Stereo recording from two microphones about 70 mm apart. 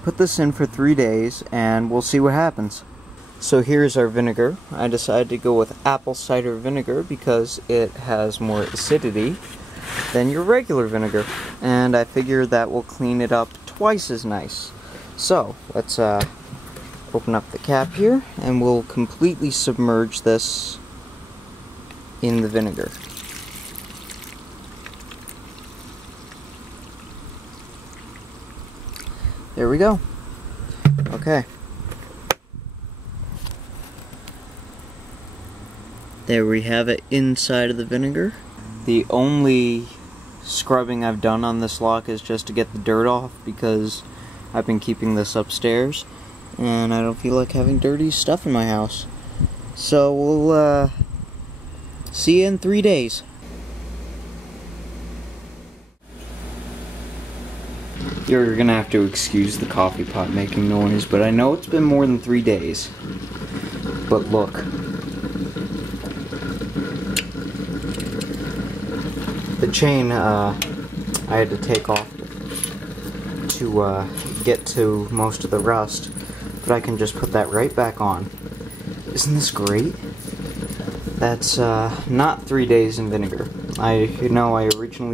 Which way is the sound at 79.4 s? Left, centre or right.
Centre.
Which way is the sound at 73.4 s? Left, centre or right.
Right.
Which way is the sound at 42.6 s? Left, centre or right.
Centre.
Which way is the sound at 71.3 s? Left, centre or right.
Right.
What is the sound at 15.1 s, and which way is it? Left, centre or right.
Speech, centre.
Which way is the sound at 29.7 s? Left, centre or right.
Centre.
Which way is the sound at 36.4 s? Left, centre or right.
Centre.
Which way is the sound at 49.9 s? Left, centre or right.
Centre.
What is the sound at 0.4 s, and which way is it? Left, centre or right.
Speech, centre.